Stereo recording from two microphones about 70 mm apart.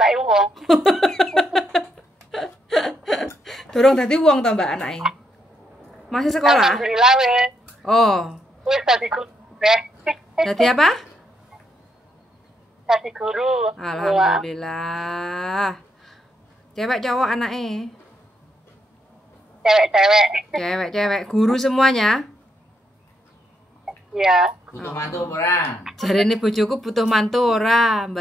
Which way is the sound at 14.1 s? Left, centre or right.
Centre.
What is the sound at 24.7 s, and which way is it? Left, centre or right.
Speech, left.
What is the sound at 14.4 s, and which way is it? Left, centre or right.
Speech, centre.